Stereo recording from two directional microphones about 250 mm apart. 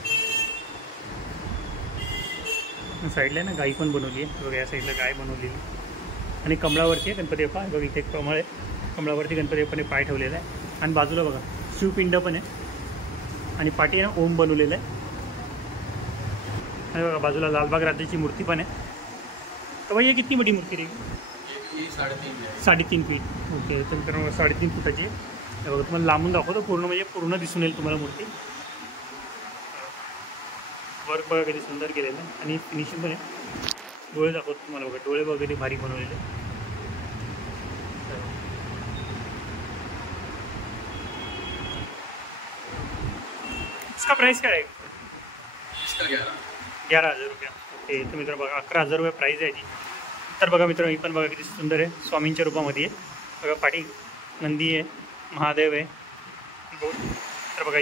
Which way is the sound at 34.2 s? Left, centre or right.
Centre.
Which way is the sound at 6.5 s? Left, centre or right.
Centre.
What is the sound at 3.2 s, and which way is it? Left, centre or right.
Speech, centre.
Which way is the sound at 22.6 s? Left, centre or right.
Right.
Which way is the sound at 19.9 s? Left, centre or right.
Centre.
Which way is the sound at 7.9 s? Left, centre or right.
Centre.